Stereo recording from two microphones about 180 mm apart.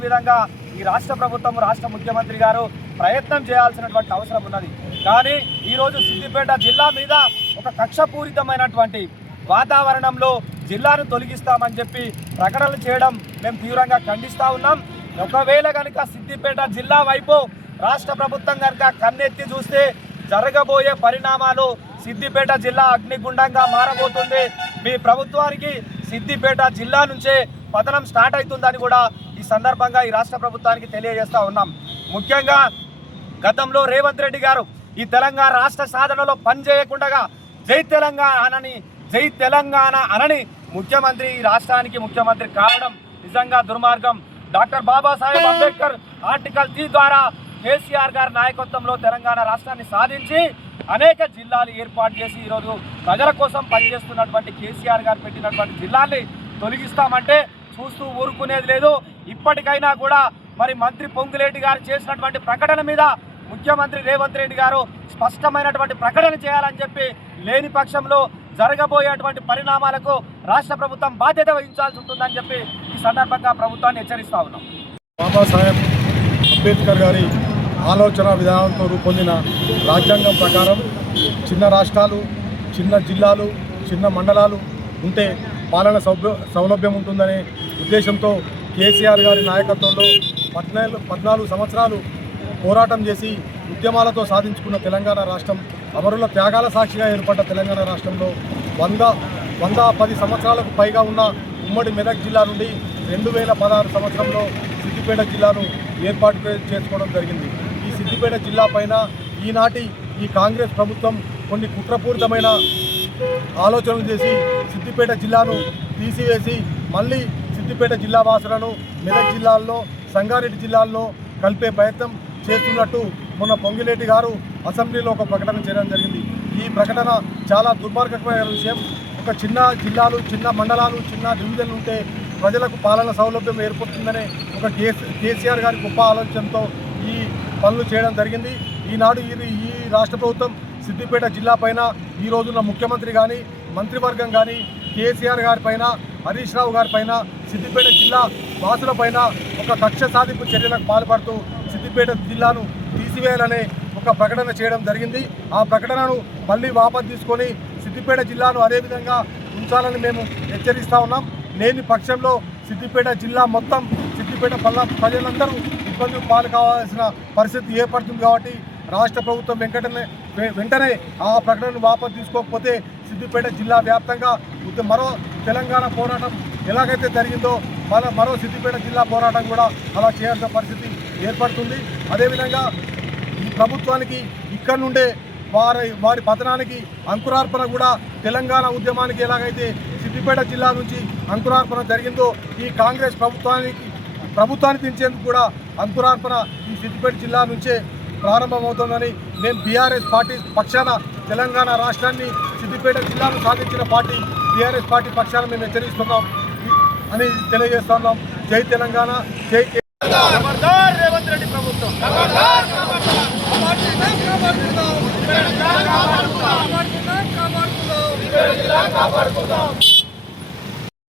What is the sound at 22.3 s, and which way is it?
A man's voice, 10° right (ahead or behind).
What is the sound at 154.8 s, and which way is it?
Speech, 15° right (ahead or behind).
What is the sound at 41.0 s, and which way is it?
A man's voice, 10° right (ahead or behind).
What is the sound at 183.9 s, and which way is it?
Speech, 15° right (ahead or behind).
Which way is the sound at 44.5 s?
5° right (ahead or behind).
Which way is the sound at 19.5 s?
10° right (ahead or behind).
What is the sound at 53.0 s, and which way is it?
Speech, 5° right (ahead or behind).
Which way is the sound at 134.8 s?
15° right (ahead or behind).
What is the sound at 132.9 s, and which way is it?
Speech, 15° right (ahead or behind).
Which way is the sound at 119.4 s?
15° right (ahead or behind).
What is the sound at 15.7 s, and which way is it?
Speech, 20° right (ahead or behind).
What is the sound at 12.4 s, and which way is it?
Speech, 20° right (ahead or behind).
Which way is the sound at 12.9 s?
10° right (ahead or behind).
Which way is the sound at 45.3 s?
20° right (ahead or behind).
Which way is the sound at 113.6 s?
10° right (ahead or behind).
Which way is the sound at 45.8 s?
5° right (ahead or behind).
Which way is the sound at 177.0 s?
15° right (ahead or behind).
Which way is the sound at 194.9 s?
15° right (ahead or behind).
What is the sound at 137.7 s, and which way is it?
Speech, 10° right (ahead or behind).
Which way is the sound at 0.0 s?
15° right (ahead or behind).